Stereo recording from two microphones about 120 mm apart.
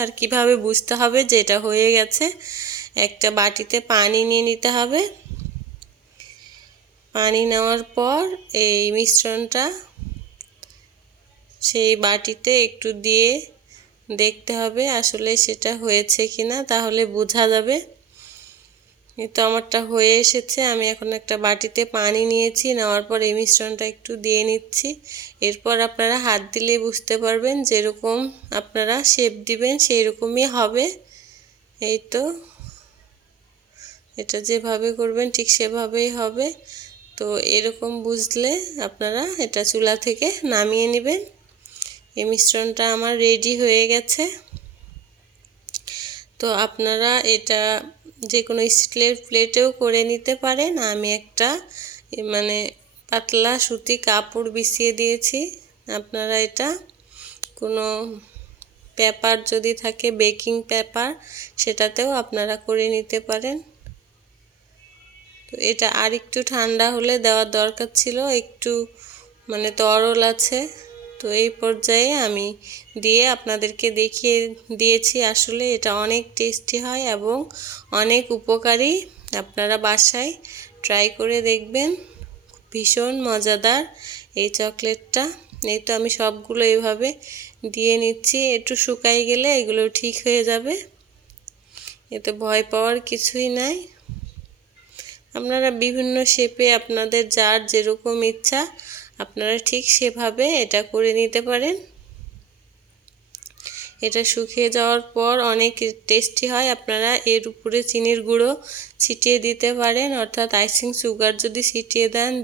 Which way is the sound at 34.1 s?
30° right (ahead or behind).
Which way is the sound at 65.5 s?
20° right (ahead or behind).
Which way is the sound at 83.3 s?
30° right (ahead or behind).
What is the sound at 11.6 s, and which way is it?
A woman's voice, 35° right (ahead or behind).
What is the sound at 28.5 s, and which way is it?
Speech, 25° right (ahead or behind).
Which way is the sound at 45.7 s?
30° right (ahead or behind).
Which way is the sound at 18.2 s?
20° right (ahead or behind).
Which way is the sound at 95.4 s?
20° right (ahead or behind).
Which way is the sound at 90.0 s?
15° right (ahead or behind).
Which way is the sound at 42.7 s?
30° right (ahead or behind).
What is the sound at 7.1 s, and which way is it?
A woman's voice, 35° right (ahead or behind).